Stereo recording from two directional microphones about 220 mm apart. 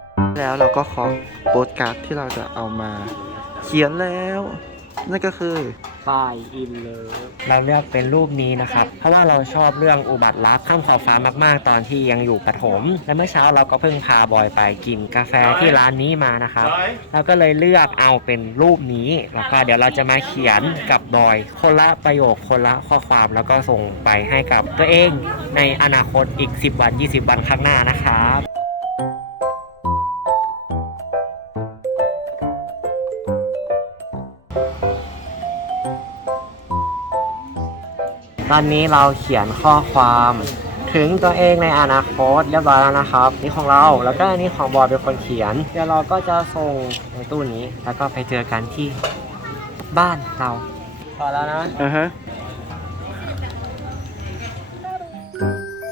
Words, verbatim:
แล้วเราก็เคาะโปสการ์ดที่เราจะเอามาเขียนแล้วนั่นก็คือฝ่ายอินเลิฟเราเลือกเป็นรูปนี้นะครับเพราะว่าเราชอบเรื่องอุบัติรักข้ามขอบฟ้ามากๆตอนที่ยังอยู่ประถมและเมื่อเช้าเราก็เพิ่งพาบอยไปกินกาแฟที่ร้านนี้มานะครับเราก็เลยเลือกเอาเป็นรูปนี้แล้วก็เดี๋ยวเราจะมาเขียนกับบอยคนละประโยคคนละข้อความแล้วก็ส่งไปให้กับตัวเองในอนาคตอีกสิบวันยี่สิบวันข้างหน้านะครับตอนนี้เราเขียนข้อความถึงตัวเองในอนาคตเรียบร้อยแล้วนะครับนี่ของเราแล้วก็อันนี้ของบอยเป็นคนเขียนเดี๋ยวเราก็จะส่งในตู้นี้แล้วก็ไปเจอกันที่บ้านเราพอแล้วนะอือฮะ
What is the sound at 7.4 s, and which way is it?
Speech, 45° left (ahead or behind).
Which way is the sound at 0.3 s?
10° right (ahead or behind).